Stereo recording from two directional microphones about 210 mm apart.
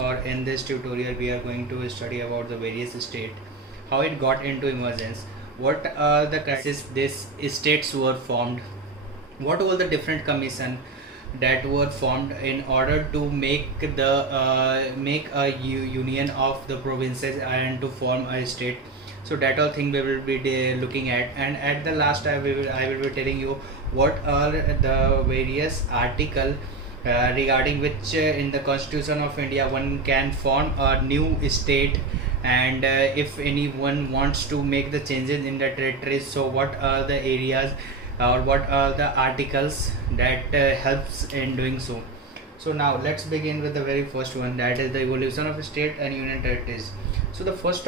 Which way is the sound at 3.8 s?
50° right (ahead or behind).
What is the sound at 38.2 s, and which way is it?
Speech, 50° right (ahead or behind).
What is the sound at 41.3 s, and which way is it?
Speech, 50° right (ahead or behind).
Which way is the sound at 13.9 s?
50° right (ahead or behind).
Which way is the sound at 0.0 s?
50° right (ahead or behind).